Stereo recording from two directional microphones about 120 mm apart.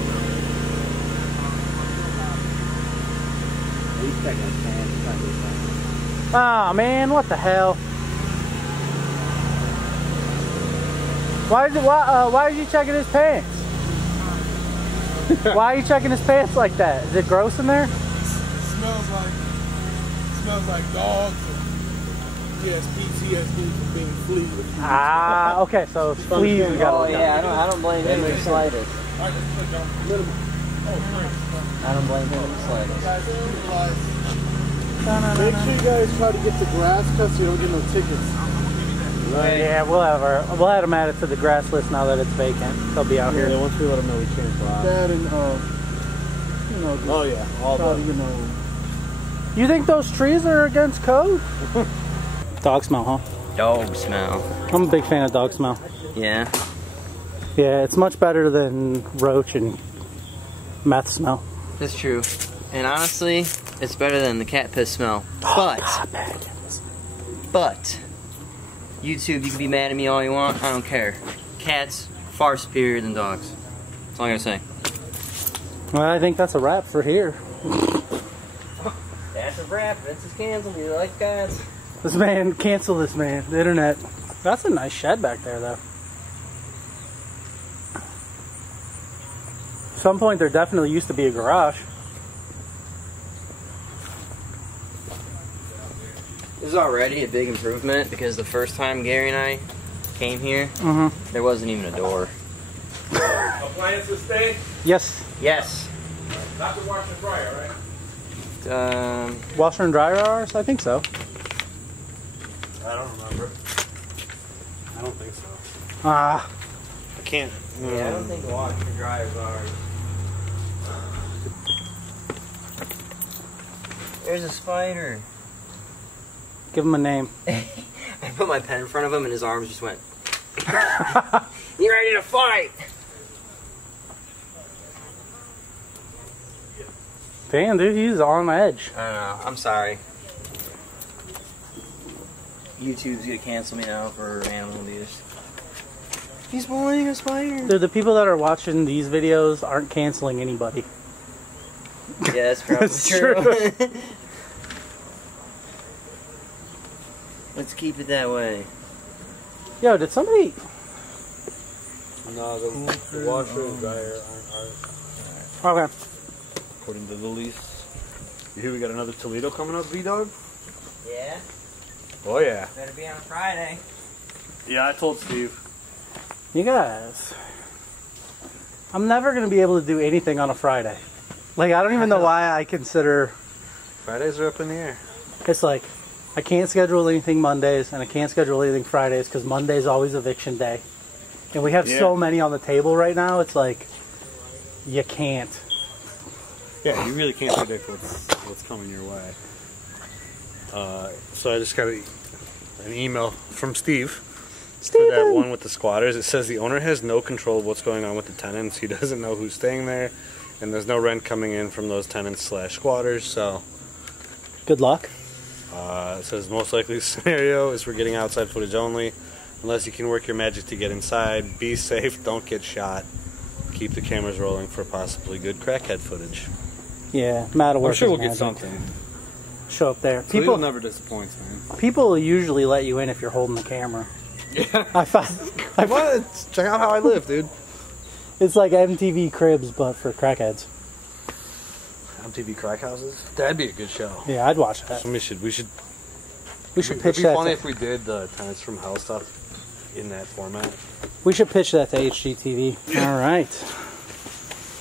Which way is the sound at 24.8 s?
10° right (ahead or behind).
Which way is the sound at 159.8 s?
10° right (ahead or behind).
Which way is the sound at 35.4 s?
40° right (ahead or behind).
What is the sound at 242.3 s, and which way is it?
Speech, 10° right (ahead or behind).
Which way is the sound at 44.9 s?
40° right (ahead or behind).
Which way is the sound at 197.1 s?
25° left (ahead or behind).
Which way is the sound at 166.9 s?
30° left (ahead or behind).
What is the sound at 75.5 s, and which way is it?
Speech, 10° right (ahead or behind).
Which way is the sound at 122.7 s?
15° left (ahead or behind).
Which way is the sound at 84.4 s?
Centre (ahead or behind).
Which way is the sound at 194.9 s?
10° left (ahead or behind).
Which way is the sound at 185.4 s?
15° left (ahead or behind).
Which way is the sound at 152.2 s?
Centre (ahead or behind).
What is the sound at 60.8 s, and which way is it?
Speech, 15° right (ahead or behind).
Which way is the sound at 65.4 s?
15° right (ahead or behind).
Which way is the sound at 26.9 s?
35° right (ahead or behind).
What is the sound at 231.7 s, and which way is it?
Speech, 5° left (ahead or behind).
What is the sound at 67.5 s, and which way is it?
Speech, 5° left (ahead or behind).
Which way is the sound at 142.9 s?
30° left (ahead or behind).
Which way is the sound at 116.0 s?
5° right (ahead or behind).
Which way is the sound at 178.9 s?
5° left (ahead or behind).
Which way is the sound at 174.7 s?
35° left (ahead or behind).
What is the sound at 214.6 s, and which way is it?
Speech, centre (ahead or behind).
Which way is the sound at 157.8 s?
15° left (ahead or behind).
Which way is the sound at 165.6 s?
25° right (ahead or behind).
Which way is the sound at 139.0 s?
Centre (ahead or behind).